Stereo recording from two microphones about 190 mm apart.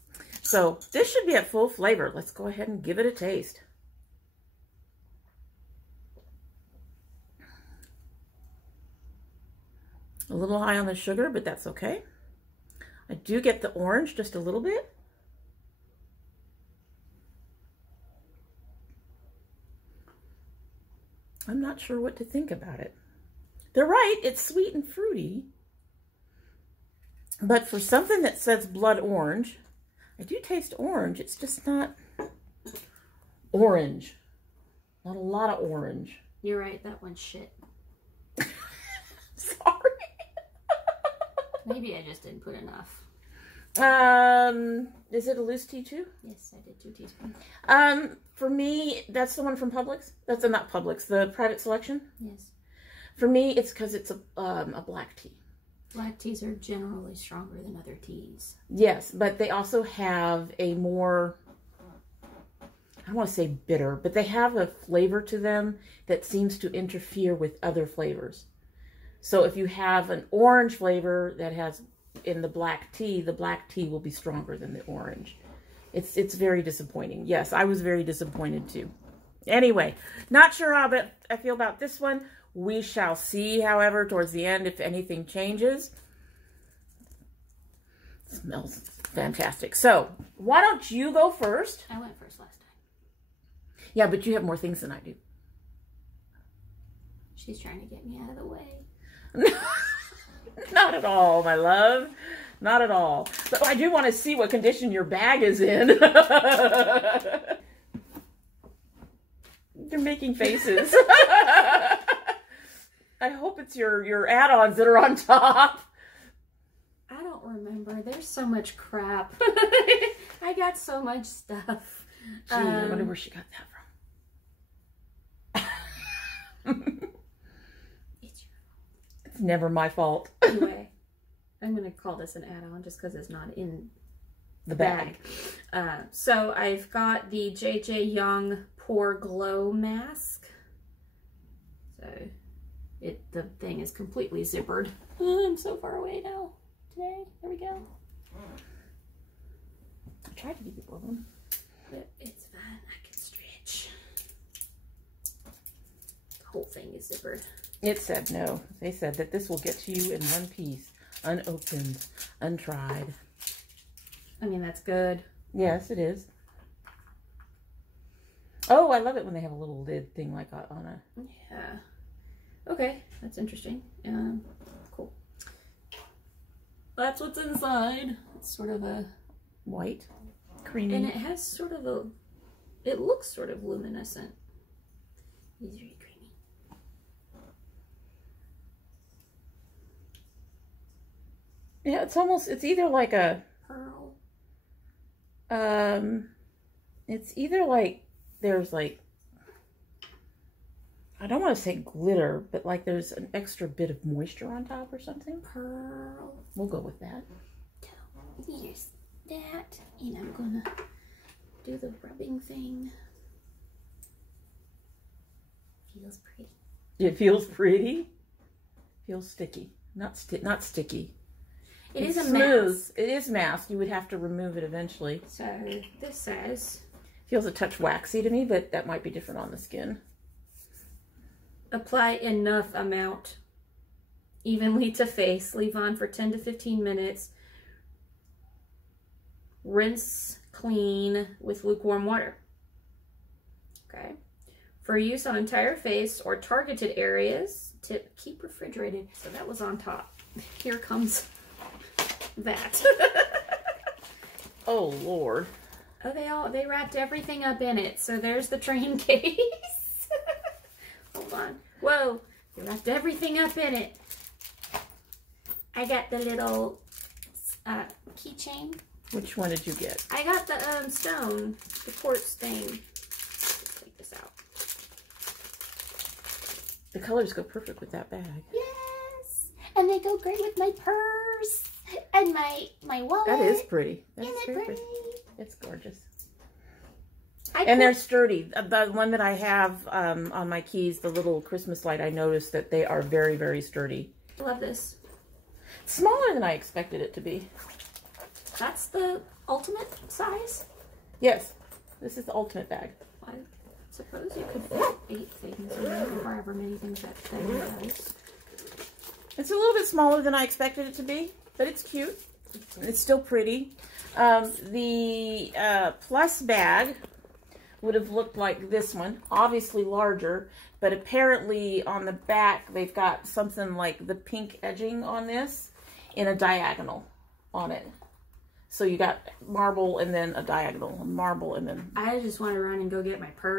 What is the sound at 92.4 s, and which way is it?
Speech, 20° left (ahead or behind).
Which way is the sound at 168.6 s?
Centre (ahead or behind).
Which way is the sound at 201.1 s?
5° right (ahead or behind).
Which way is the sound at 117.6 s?
20° left (ahead or behind).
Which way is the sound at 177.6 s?
25° left (ahead or behind).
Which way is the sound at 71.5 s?
5° right (ahead or behind).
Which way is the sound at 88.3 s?
5° right (ahead or behind).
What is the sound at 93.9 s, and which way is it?
Speech, 10° right (ahead or behind).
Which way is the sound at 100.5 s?
5° right (ahead or behind).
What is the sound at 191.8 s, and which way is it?
Speech, 5° right (ahead or behind).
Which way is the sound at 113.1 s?
5° right (ahead or behind).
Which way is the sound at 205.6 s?
20° left (ahead or behind).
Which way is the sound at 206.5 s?
5° right (ahead or behind).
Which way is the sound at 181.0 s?
20° left (ahead or behind).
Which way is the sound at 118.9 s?
20° left (ahead or behind).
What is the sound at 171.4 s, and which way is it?
Speech, 20° left (ahead or behind).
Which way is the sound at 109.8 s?
5° right (ahead or behind).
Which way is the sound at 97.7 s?
25° left (ahead or behind).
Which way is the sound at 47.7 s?
5° right (ahead or behind).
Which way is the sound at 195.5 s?
5° right (ahead or behind).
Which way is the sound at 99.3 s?
5° right (ahead or behind).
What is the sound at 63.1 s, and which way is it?
Speech, 5° right (ahead or behind).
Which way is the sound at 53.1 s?
5° right (ahead or behind).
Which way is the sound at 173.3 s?
20° left (ahead or behind).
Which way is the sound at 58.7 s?
5° right (ahead or behind).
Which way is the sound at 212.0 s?
20° left (ahead or behind).